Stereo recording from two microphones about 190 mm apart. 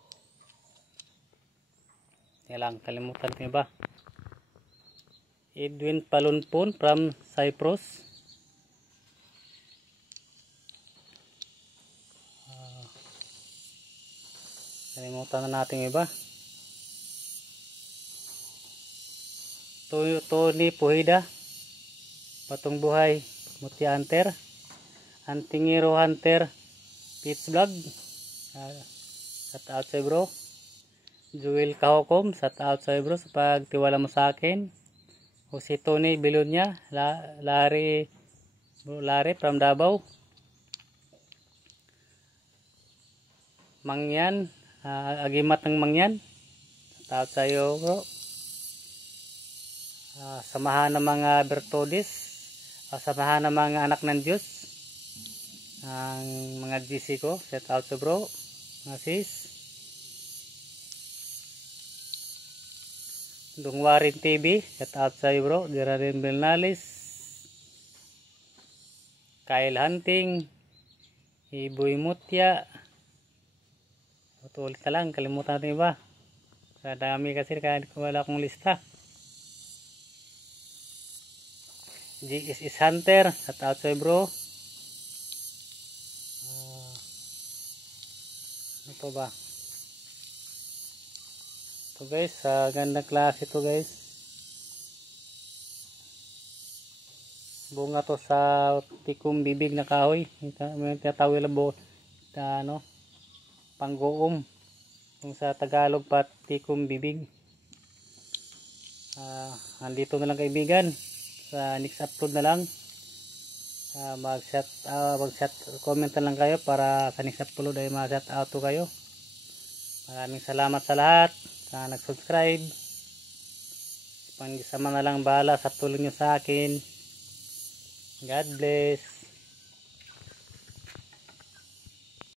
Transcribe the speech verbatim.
Yan lang, kalimutan ko ba? Edwin Palunpon from Cyprus. Uh, kalimutan na natin iba. Tony Puhida, Patong Buhay, Muti Hunter, Antingiro Hunter, Pitch Vlog, uh, shout out sa bro. Joel Kahokom, shout out sa bro sa pagtiwala mo sa akin. O si Tony Bilunya, La, Larry, bro, Larry from Davao. Mangyan, uh, Agimat ng Mangyan, shout out sa iyo bro. Uh, samahan ng mga Bertodis, uh, samahan ng mga anak ng Diyos, ang mga G C ko, shout out sa bro, mga sis. Dungwarin T V, shout out sa iyo bro, Geraldine Belnalis, Kyle Hunting, Iboy Mutya, ulit ka lang, kalimutan natin iba, sa dami kasi kaya wala akong lista. G S S Hunter, shout out sa bro. Uh, ano pa ba? Ito guys, uh, gandang klase ito guys. Bunga to sa tikong bibig na kahoy. May tinatawag labo, ano, panggoom. Kung sa Tagalog pa, tikong bibig. Uh, andito na lang kaibigan. Sa next upload na lang uh, mag chat uh, mag chat comment na lang kayo para sa next upload ay mag chat out to kayo. Maraming salamat sa lahat sa nag-subscribe. Pangisama na lang bahala sa tulong nyo sa akin. God bless.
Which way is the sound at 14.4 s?
70° right (ahead or behind).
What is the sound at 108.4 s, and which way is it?
Cricket, 65° right (ahead or behind).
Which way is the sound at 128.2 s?
10° right (ahead or behind).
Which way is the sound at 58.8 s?
10° right (ahead or behind).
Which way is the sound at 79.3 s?
65° right (ahead or behind).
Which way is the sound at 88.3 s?
65° right (ahead or behind).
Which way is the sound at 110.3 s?
10° right (ahead or behind).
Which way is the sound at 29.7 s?
15° right (ahead or behind).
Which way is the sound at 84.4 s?
65° right (ahead or behind).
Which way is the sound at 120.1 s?
10° right (ahead or behind).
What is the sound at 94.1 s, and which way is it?
Cricket, 70° right (ahead or behind).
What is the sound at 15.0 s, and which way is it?
Cricket, 10° right (ahead or behind).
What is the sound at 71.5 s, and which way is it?
Speech, 10° right (ahead or behind).